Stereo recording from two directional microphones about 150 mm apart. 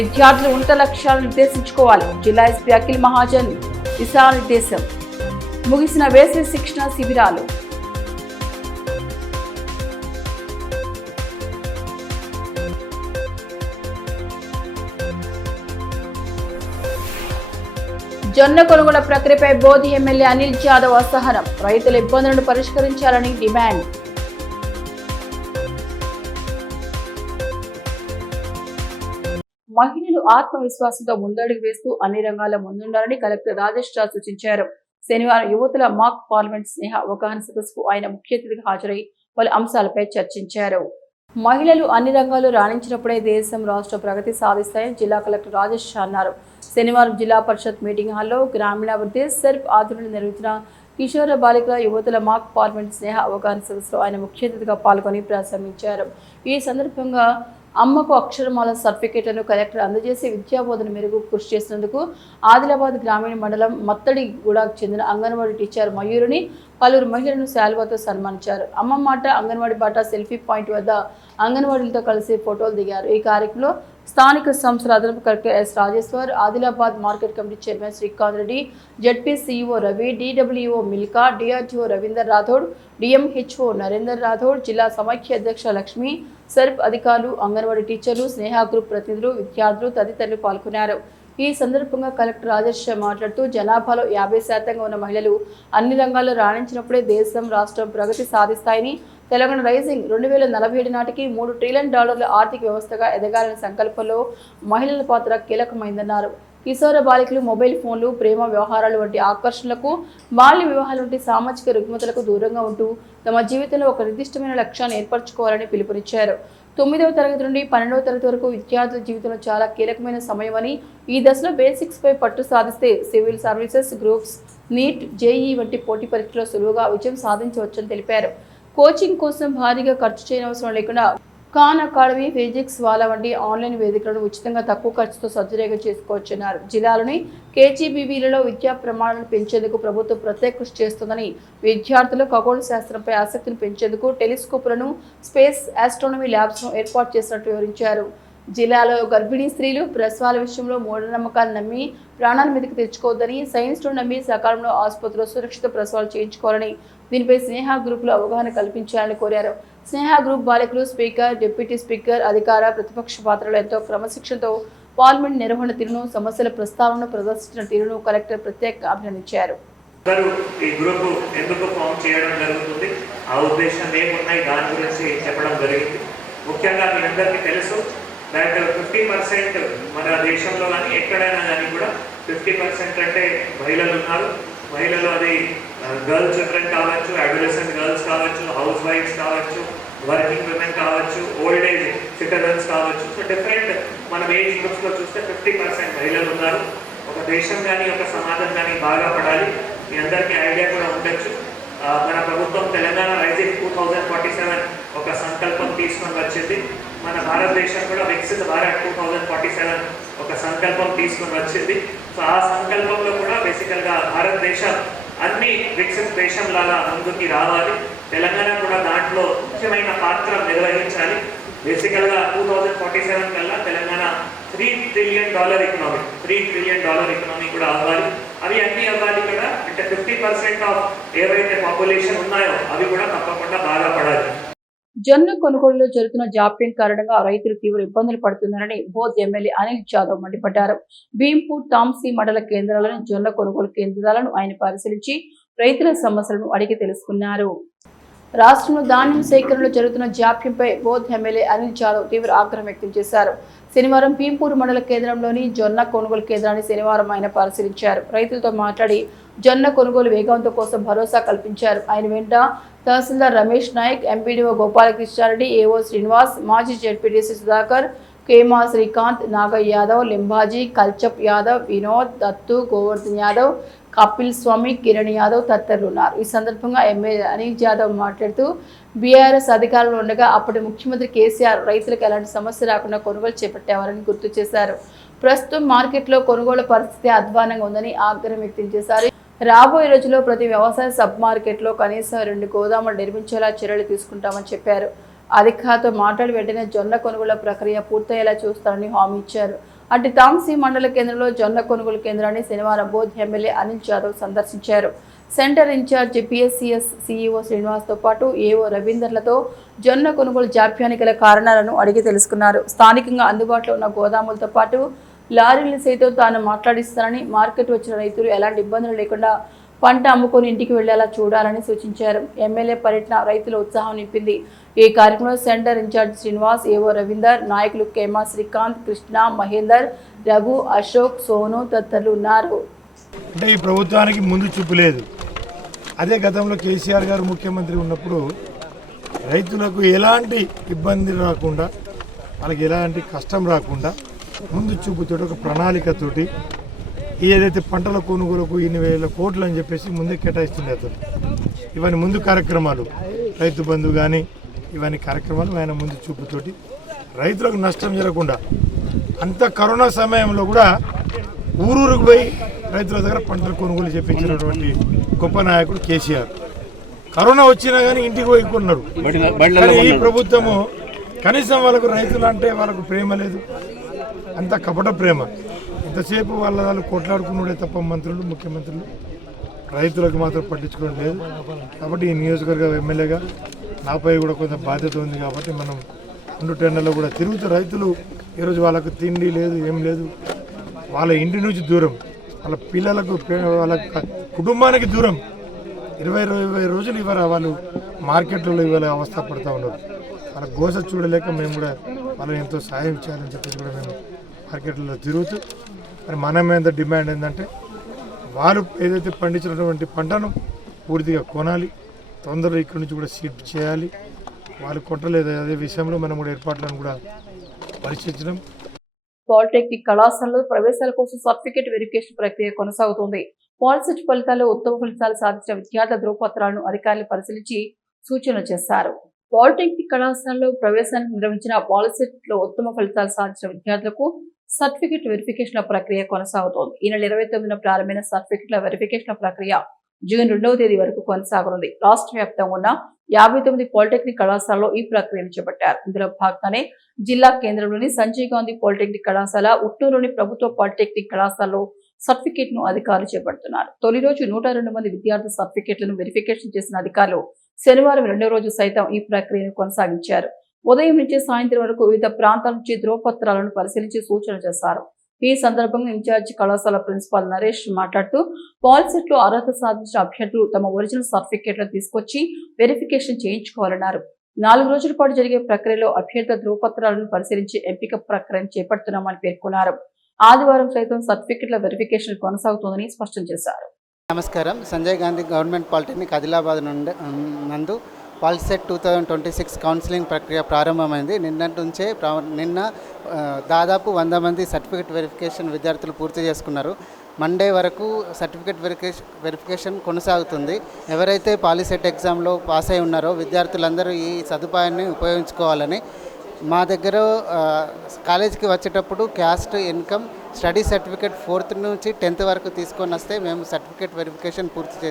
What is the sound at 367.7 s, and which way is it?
A man's voice, 35° right (ahead or behind).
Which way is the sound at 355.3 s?
25° right (ahead or behind).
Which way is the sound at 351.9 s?
25° right (ahead or behind).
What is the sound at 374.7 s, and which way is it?
A man's voice, 30° right (ahead or behind).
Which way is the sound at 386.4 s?
25° right (ahead or behind).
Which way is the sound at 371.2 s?
35° right (ahead or behind).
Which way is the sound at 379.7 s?
25° right (ahead or behind).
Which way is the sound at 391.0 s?
30° right (ahead or behind).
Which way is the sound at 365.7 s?
35° right (ahead or behind).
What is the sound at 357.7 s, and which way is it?
A man's voice, 30° right (ahead or behind).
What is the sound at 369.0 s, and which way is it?
A man's voice, 85° right.